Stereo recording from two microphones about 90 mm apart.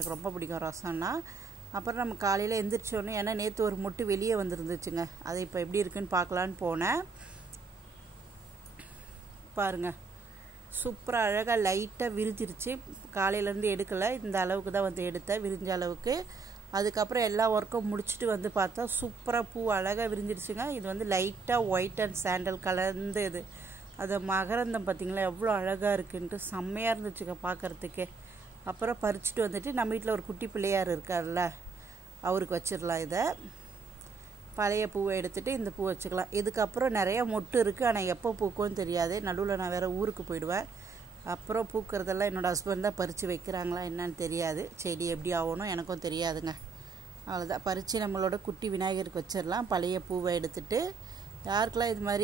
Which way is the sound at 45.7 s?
40° right (ahead or behind).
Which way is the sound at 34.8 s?
30° right (ahead or behind).